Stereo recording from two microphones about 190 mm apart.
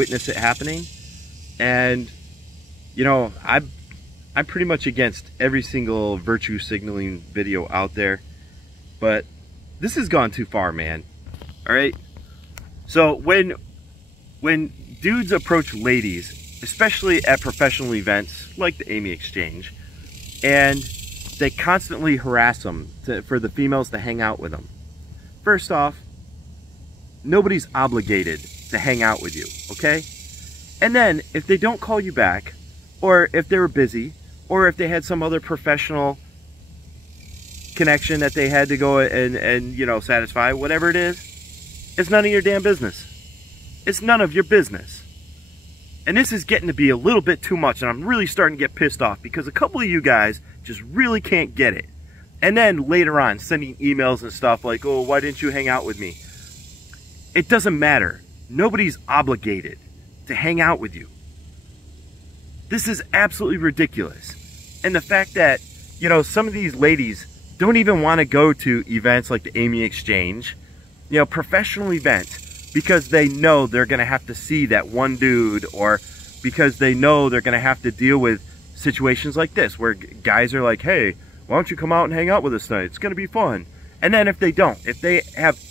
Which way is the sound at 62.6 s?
10° right (ahead or behind).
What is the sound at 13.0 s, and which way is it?
Speech, 10° right (ahead or behind).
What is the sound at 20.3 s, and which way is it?
Speech, 5° right (ahead or behind).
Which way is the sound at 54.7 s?
10° right (ahead or behind).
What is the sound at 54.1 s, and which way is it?
Speech, 10° left (ahead or behind).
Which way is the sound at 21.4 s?
10° right (ahead or behind).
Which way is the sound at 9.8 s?
20° right (ahead or behind).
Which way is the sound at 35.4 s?
10° right (ahead or behind).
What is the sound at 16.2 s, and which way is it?
Speech, 5° left (ahead or behind).